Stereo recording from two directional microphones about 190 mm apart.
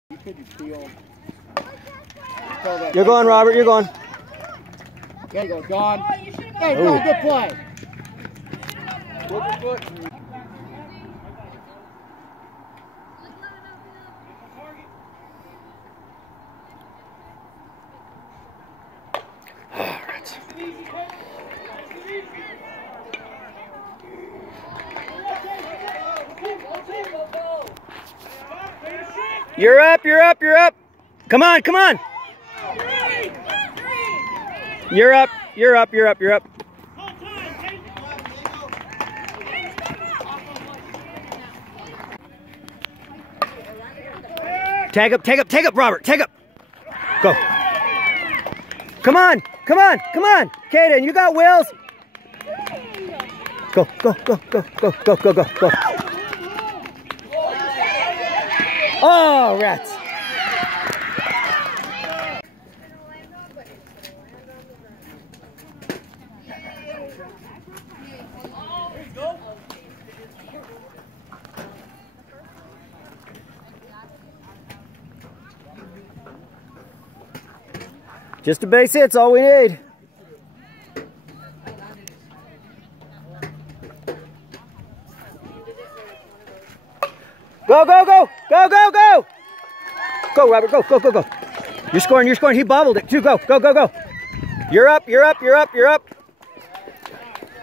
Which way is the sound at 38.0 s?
40° left (ahead or behind).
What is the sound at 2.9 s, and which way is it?
A man's voice, 20° right (ahead or behind).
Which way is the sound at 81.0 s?
50° left (ahead or behind).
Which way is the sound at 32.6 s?
35° left (ahead or behind).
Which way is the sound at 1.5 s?
15° left (ahead or behind).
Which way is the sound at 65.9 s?
50° left (ahead or behind).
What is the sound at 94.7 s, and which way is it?
Speech, centre (ahead or behind).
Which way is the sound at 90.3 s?
5° right (ahead or behind).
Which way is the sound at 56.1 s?
50° left (ahead or behind).